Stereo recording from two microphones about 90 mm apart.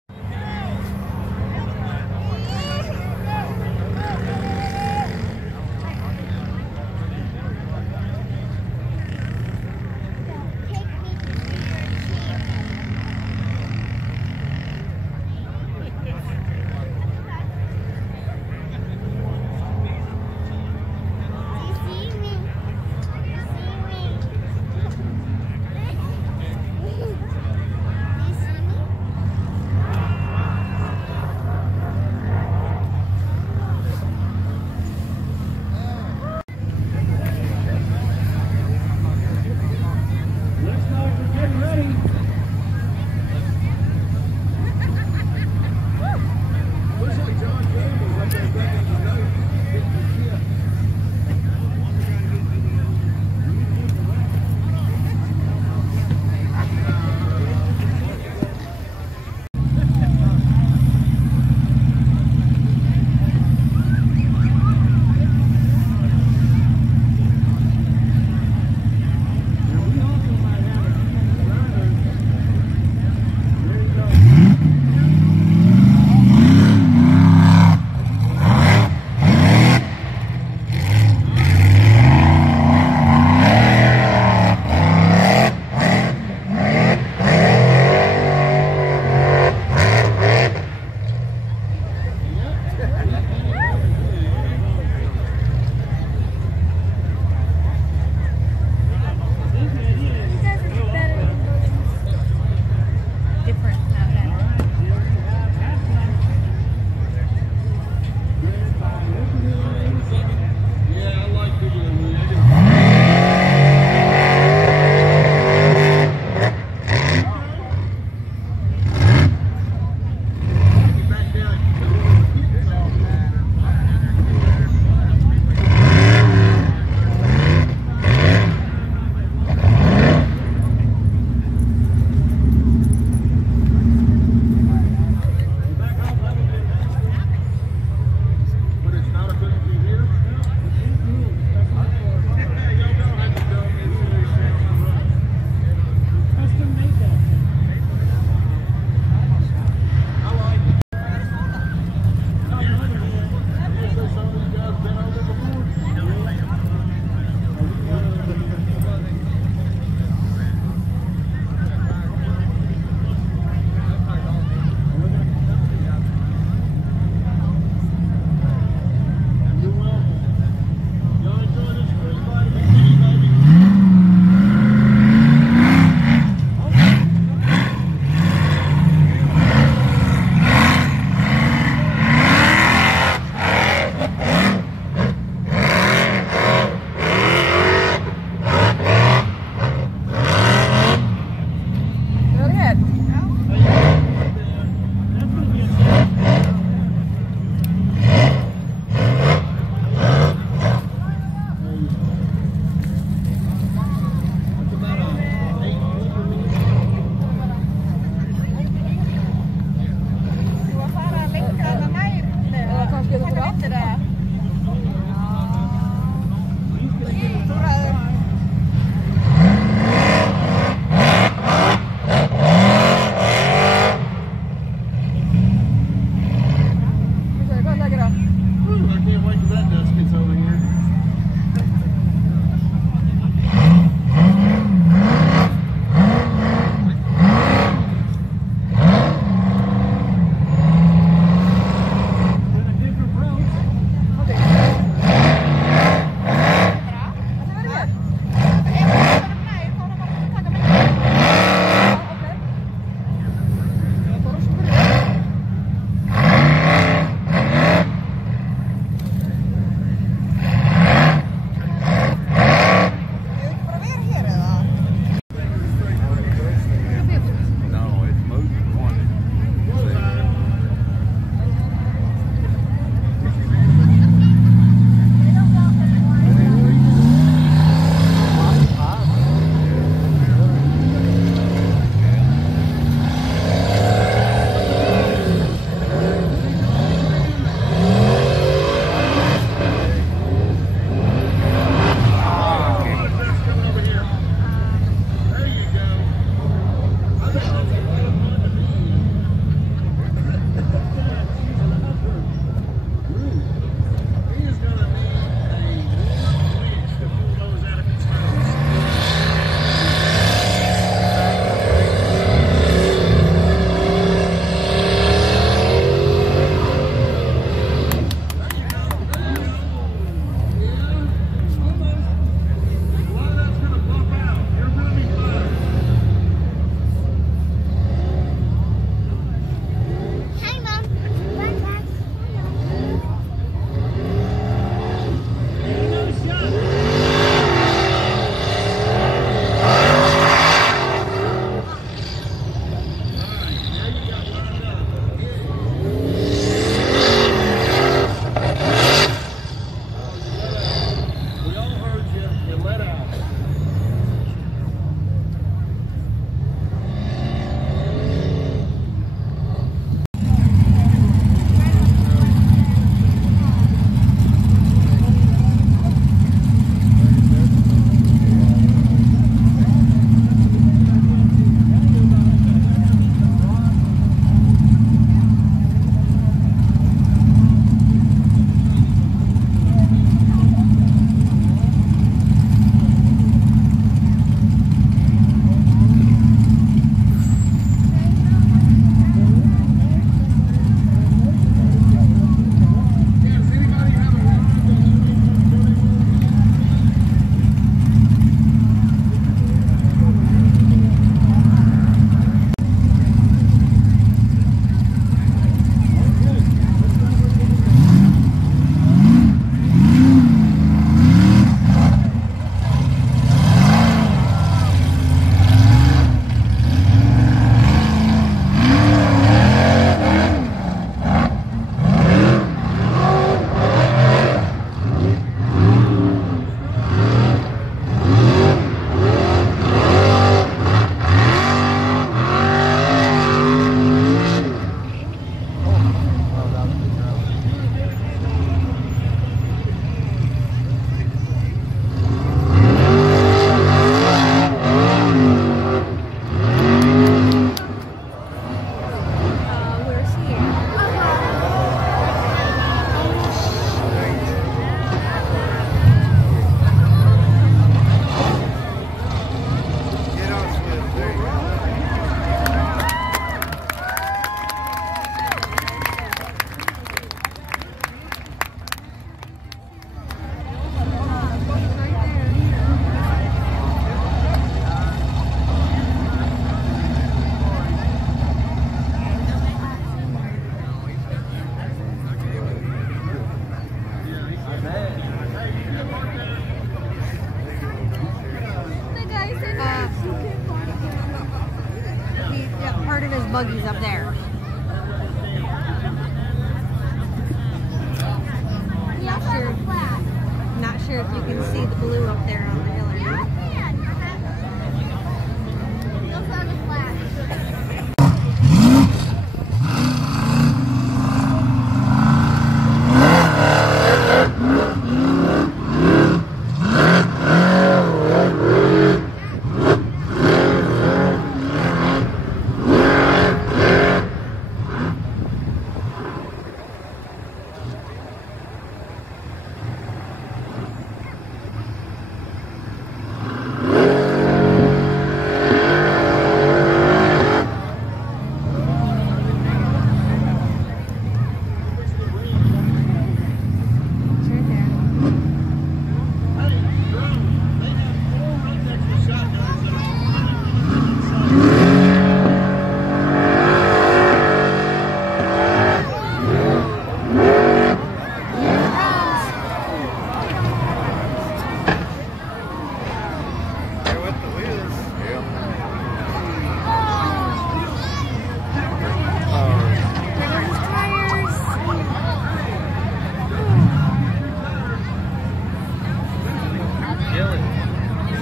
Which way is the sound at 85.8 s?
30° right (ahead or behind).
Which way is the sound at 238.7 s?
25° right (ahead or behind).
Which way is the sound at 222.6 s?
20° right (ahead or behind).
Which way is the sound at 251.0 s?
25° right (ahead or behind).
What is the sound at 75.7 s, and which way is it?
Vehicle, 25° right (ahead or behind).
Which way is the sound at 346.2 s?
Centre (ahead or behind).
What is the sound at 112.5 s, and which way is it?
Vehicle, 20° right (ahead or behind).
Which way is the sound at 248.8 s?
25° right (ahead or behind).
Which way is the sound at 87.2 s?
30° right (ahead or behind).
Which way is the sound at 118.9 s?
30° right (ahead or behind).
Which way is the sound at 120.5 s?
25° right (ahead or behind).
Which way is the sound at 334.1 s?
Centre (ahead or behind).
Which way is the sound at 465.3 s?
10° right (ahead or behind).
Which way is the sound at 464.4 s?
40° left (ahead or behind).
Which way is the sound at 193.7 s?
30° right (ahead or behind).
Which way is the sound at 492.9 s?
40° left (ahead or behind).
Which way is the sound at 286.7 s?
5° right (ahead or behind).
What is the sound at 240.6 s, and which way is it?
Vehicle, 30° right (ahead or behind).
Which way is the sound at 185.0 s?
30° right (ahead or behind).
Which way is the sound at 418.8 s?
Centre (ahead or behind).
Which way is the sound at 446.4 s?
Centre (ahead or behind).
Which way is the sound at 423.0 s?
Centre (ahead or behind).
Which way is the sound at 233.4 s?
25° right (ahead or behind).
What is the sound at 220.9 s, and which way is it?
Vehicle, 25° right (ahead or behind).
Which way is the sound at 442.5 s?
Centre (ahead or behind).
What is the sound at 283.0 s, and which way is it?
Vehicle, centre (ahead or behind).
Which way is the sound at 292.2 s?
25° right (ahead or behind).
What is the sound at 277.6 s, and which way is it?
Vehicle, 5° left (ahead or behind).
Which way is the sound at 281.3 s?
Centre (ahead or behind).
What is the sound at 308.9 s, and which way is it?
Vehicle, 5° left (ahead or behind).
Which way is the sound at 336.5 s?
Centre (ahead or behind).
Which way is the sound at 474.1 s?
Centre (ahead or behind).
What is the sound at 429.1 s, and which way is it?
Vehicle, centre (ahead or behind).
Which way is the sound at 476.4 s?
Centre (ahead or behind).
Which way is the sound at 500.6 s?
40° left (ahead or behind).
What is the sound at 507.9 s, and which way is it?
Vehicle, 5° right (ahead or behind).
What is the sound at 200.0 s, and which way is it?
Vehicle, 25° right (ahead or behind).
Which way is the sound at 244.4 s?
25° right (ahead or behind).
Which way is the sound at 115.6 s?
20° right (ahead or behind).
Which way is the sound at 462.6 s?
25° right (ahead or behind).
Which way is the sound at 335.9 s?
45° right (ahead or behind).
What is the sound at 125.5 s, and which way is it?
Vehicle, 25° right (ahead or behind).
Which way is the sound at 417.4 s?
40° right (ahead or behind).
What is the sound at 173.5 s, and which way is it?
Vehicle, 15° right (ahead or behind).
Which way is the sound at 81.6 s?
15° right (ahead or behind).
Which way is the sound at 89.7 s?
30° right (ahead or behind).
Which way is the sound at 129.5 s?
25° right (ahead or behind).